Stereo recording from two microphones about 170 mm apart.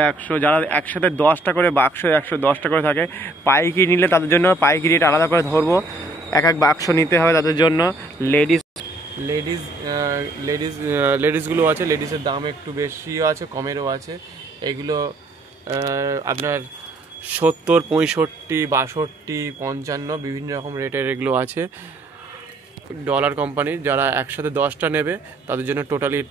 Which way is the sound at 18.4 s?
15° right (ahead or behind).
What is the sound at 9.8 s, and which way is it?
Speech, 20° right (ahead or behind).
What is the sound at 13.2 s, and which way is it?
Speech, 20° right (ahead or behind).